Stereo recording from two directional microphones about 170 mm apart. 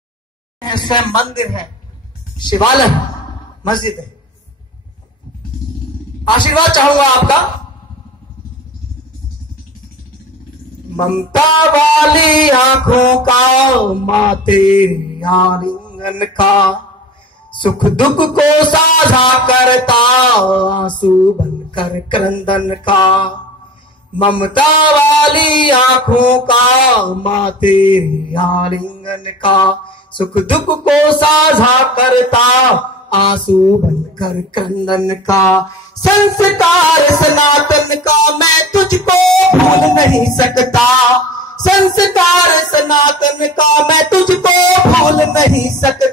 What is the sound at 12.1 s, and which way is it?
Mantra, 30° left (ahead or behind).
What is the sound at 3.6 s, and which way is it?
Mantra, 25° left (ahead or behind).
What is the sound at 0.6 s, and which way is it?
Mantra, 25° left (ahead or behind).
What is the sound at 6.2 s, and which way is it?
Mantra, 25° left (ahead or behind).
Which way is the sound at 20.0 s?
25° left (ahead or behind).